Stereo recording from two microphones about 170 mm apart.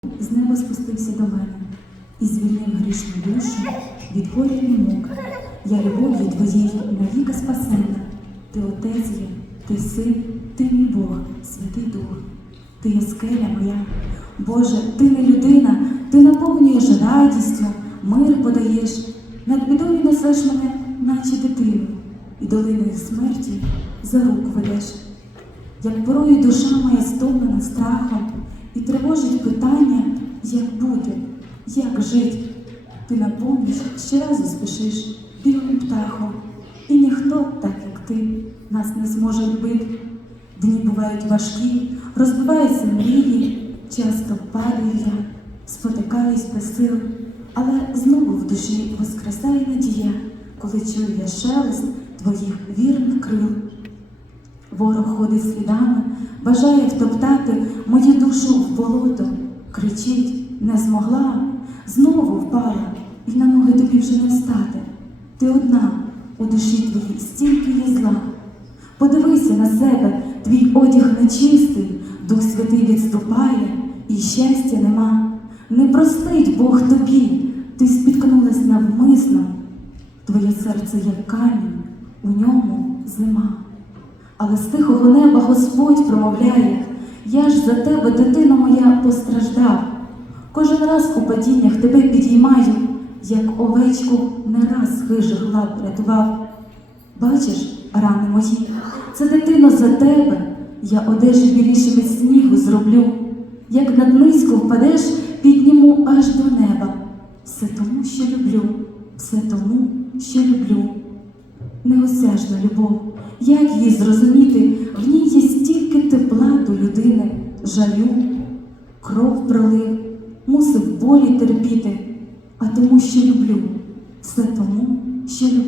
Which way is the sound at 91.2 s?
20° left (ahead or behind).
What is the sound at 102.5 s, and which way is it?
A woman's voice, 20° left (ahead or behind).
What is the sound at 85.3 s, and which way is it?
A woman's voice, 20° left (ahead or behind).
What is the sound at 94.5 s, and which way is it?
A woman's voice, 20° left (ahead or behind).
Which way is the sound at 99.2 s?
20° left (ahead or behind).